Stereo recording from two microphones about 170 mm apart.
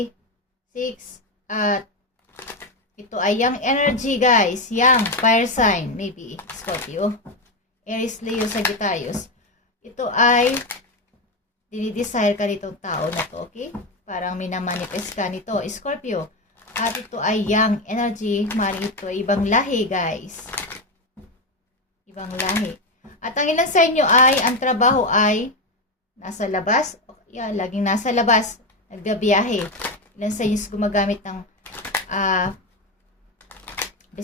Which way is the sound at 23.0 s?
45° left (ahead or behind).